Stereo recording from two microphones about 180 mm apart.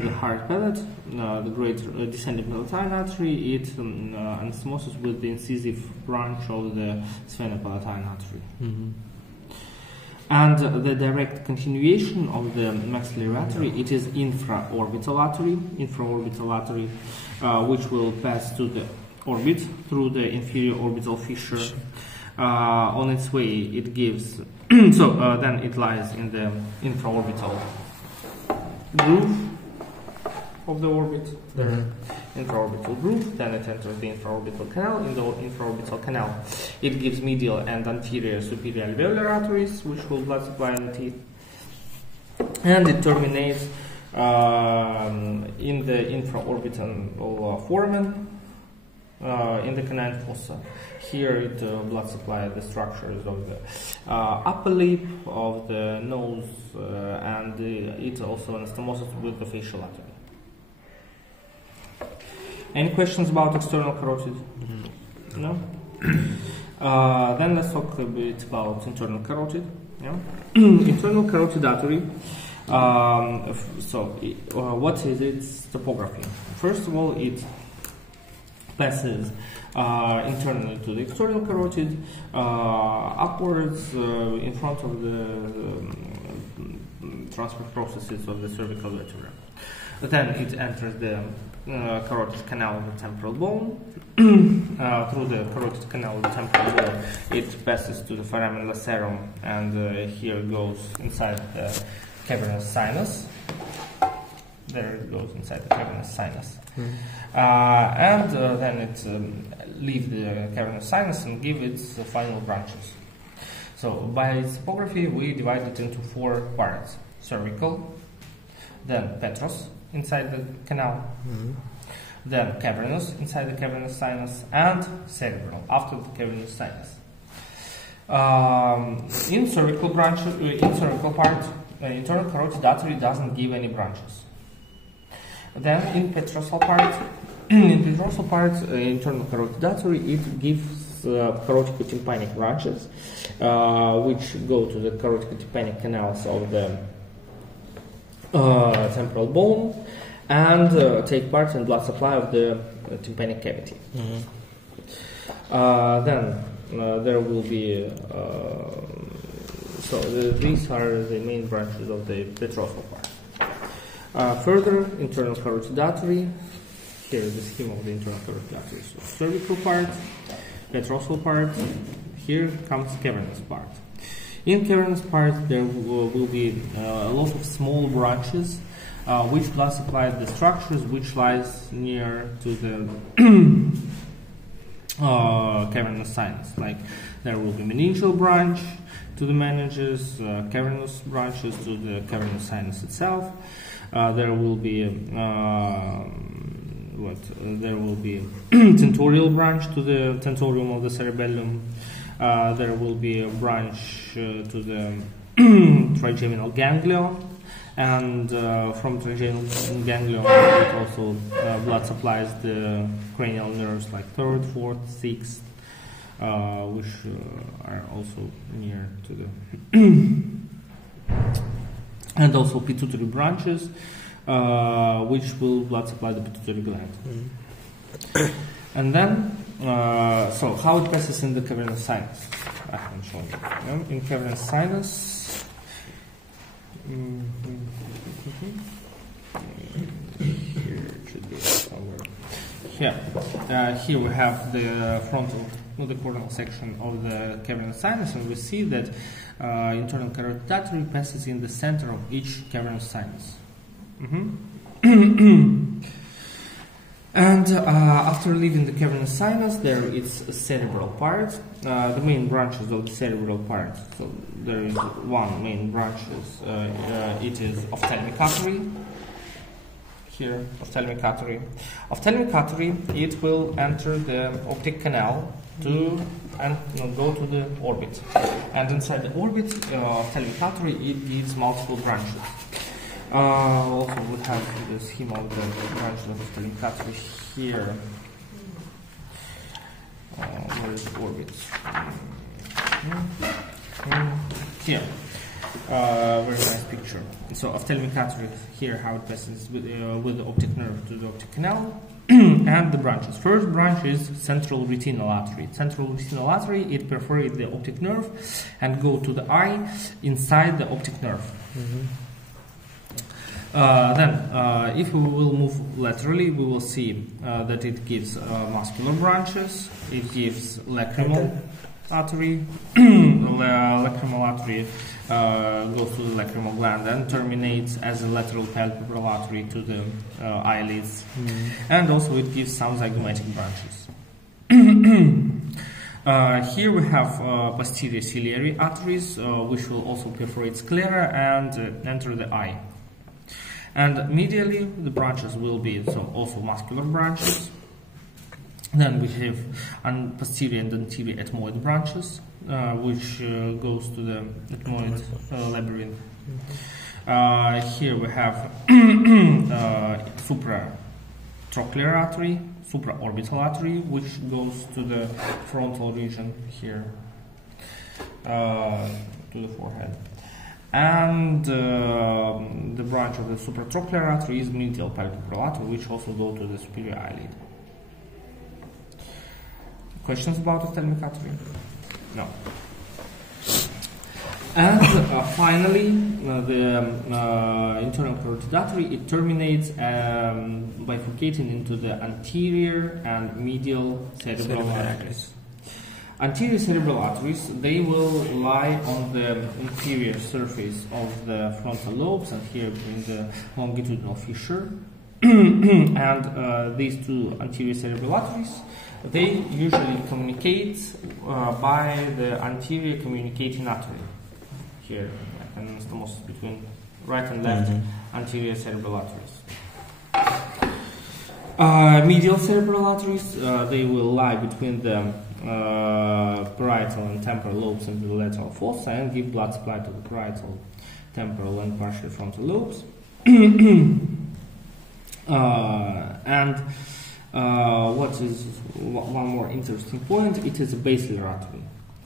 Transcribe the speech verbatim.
The hard pellet, uh, the great uh, descending palatine artery, it um, uh, anastomoses with the incisive branch of the sphenopalatine artery. Mm-hmm. And uh, the direct continuation of the maxillary artery, it is infraorbital artery, infraorbital artery, uh, which will pass to the orbit through the inferior orbital fissure. Uh, on its way, it gives, so uh, then it lies in the infraorbital groove of the orbit, the mm-hmm. infraorbital groove, then it enters the infraorbital canal. In the infraorbital canal, it gives medial and anterior superior alveolar arteries, which will blood supply in the teeth, and it terminates um, in the infraorbital uh, foramen, uh, in the canine fossa. Here it uh, blood supply the structures of the uh, upper lip, of the nose, uh, and uh, it also anastomoses with the facial artery. Any questions about external carotid? Mm-hmm. No? uh, then let's talk a bit about internal carotid. Yeah? Internal carotid artery. Um, so, uh, what is its topography? First of all, it passes uh, internally to the external carotid, uh, upwards uh, in front of the um, transfer processes of the cervical vertebra. Then it enters the uh, carotid canal of the temporal bone. uh, through the carotid canal of the temporal bone, it passes to the foramen lacerum, and uh, here goes inside the cavernous sinus. There it goes inside the cavernous sinus. Mm. uh, and uh, then it um, leaves the cavernous sinus and gives its uh, final branches. So by its topography, we divide it into four parts: cervical, then petrous inside the canal, mm-hmm. then cavernous inside the cavernous sinus, and cerebral after the cavernous sinus. Um, in cervical branch, uh, in cervical part, uh, internal carotid artery doesn't give any branches. Then in petrosal part, in petrosal part, uh, internal carotid artery, it gives uh, caroticotympanic branches, uh, which go to the caroticotympanic canals of the uh, temporal bone and uh, take part in blood supply of the uh, tympanic cavity. Mm-hmm. uh, then uh, there will be uh, so the, these are the main branches of the petrosal part. Uh, further, internal carotid artery. Here is the scheme of the internal carotid artery. So cervical part, petrosal part. Here comes cavernous part. In cavernous part, there will, will be uh, a lot of small branches, uh, which blood supply the structures which lies near to the uh, cavernous sinus. Like there will be meningeal branch to the meninges, uh, cavernous branches to the cavernous sinus itself. Uh, there will be uh, what? Uh, there will be tentorial branch to the tentorium of the cerebellum. Uh, there will be a branch uh, to the trigeminal ganglion, and uh, from trigeminal ganglion it also uh, blood supplies the cranial nerves like third, fourth, sixth, uh, which uh, are also near to the and also pituitary branches, uh, which will blood supply the pituitary gland. Mm. And then, uh, so how it passes in the cavernous sinus? I haven't shown you. Yeah? In cavernous sinus, Mm-hmm. Here should be somewhere. Yeah, uh, here we have the frontal, not the coronal section of the cavernous sinus, and we see that uh, internal carotid artery passes in the center of each cavernous sinus. Mm-hmm. And uh, after leaving the cavernous sinus, there is a cerebral part. Uh, the main branches of the cerebral part. So there is one main branch. Uh, uh, it is ophthalmic artery. Here, ophthalmic artery. Ophthalmic artery. It will enter the optic canal to and you know, go to the orbit. And inside the orbit, uh, ophthalmic artery, it gives multiple branches. Uh, also, we have the schema of the branches of ophthalmic artery here. Uh, where is the orbit? Here. Uh, very nice picture. So, ophthalmic artery here, how it passes with, uh, with the optic nerve to the optic canal. And the branches. First branch is central retinal artery. Central retinal artery, it perforates the optic nerve and go to the eye inside the optic nerve. Mm-hmm. Uh, then, uh, if we will move laterally, we will see uh, that it gives uh, muscular branches, it gives lacrimal artery, lacrimal artery uh, goes to the lacrimal gland and terminates as a lateral palpebral artery to the uh, eyelids, mm. and also it gives some zygomatic branches. Uh, here we have uh, posterior ciliary arteries, uh, which will also perforate sclera and uh, enter the eye. And medially, the branches will be so also muscular branches. Then we have an posterior and anterior ethmoid branches, uh, which uh, goes to the ethmoid uh, labyrinth. Uh, here we have uh, supratrochlear artery, supraorbital artery, which goes to the frontal region here, uh, to the forehead. And uh, the branch of the supratrochlear artery is medial palpebral artery, which also go to the superior eyelid. Questions about ophthalmic artery? No. And uh, finally, uh, the um, uh, internal carotid artery, it terminates um, bifurcating into the anterior and medial cerebral arteries. Anterior cerebral arteries, they will lie on the inferior surface of the frontal lobes and here in the longitudinal fissure. And uh, these two anterior cerebral arteries, they usually communicate uh, by the anterior communicating artery. Here, like an anastomosis between right and left mm-hmm. anterior cerebral arteries. Uh, medial cerebral arteries, uh, they will lie between the Uh, parietal and temporal lobes and the lateral fossa and give blood supply to the parietal, temporal and partial frontal lobes. uh, and uh, what is one more interesting point, it is a basilar artery.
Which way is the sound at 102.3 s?
55° right (ahead or behind).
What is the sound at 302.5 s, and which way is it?
A man's voice, 60° right (ahead or behind).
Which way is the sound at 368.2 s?
60° right (ahead or behind).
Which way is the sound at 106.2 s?
55° right (ahead or behind).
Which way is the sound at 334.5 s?
65° right (ahead or behind).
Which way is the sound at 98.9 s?
45° right (ahead or behind).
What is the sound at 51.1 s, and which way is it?
Speech, 50° right (ahead or behind).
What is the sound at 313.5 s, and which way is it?
A man's voice, 60° right (ahead or behind).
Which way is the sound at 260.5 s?
55° right (ahead or behind).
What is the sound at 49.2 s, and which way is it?
Speech, 55° right (ahead or behind).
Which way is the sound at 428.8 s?
50° right (ahead or behind).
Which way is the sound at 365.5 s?
65° right (ahead or behind).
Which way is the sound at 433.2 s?
50° right (ahead or behind).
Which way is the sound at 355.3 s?
70° right (ahead or behind).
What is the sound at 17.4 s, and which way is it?
A man's voice, 40° right (ahead or behind).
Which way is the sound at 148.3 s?
50° right (ahead or behind).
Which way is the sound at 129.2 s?
50° right (ahead or behind).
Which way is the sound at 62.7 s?
45° right (ahead or behind).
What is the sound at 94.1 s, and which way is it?
Speech, 50° right (ahead or behind).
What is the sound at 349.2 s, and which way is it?
Speech, 65° right (ahead or behind).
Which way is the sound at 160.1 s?
45° right (ahead or behind).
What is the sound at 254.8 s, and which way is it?
Speech, 65° right (ahead or behind).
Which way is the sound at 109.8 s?
55° right (ahead or behind).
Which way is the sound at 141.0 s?
50° right (ahead or behind).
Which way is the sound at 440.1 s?
50° right (ahead or behind).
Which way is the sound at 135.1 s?
50° right (ahead or behind).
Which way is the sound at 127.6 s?
60° right (ahead or behind).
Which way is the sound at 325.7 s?
65° right (ahead or behind).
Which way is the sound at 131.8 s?
50° right (ahead or behind).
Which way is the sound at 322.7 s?
65° right (ahead or behind).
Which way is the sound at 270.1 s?
45° right (ahead or behind).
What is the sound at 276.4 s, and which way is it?
Speech, 55° right (ahead or behind).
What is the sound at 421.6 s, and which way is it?
Speech, 40° right (ahead or behind).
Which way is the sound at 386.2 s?
45° right (ahead or behind).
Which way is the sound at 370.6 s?
60° right (ahead or behind).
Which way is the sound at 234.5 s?
55° right (ahead or behind).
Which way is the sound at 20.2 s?
45° right (ahead or behind).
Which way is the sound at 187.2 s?
50° right (ahead or behind).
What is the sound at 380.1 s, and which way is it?
A man's voice, 60° right (ahead or behind).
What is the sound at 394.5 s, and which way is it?
A man's voice, 45° left (ahead or behind).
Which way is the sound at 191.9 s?
45° right (ahead or behind).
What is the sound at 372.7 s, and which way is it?
A man's voice, 55° right (ahead or behind).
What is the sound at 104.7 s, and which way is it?
A man's voice, 55° right (ahead or behind).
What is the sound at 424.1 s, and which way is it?
Speech, 45° right (ahead or behind).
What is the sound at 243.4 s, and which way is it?
A man's voice, 55° right (ahead or behind).